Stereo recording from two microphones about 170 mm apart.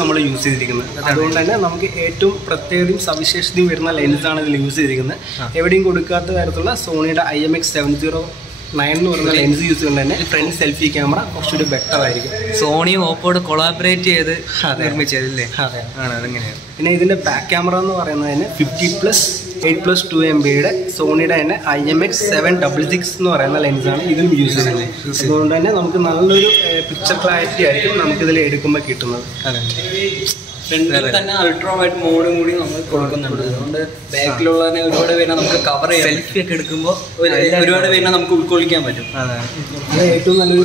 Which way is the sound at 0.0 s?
15° right (ahead or behind).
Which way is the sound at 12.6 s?
20° left (ahead or behind).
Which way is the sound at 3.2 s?
Centre (ahead or behind).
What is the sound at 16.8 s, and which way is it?
A man's voice, 25° right (ahead or behind).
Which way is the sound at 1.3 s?
20° right (ahead or behind).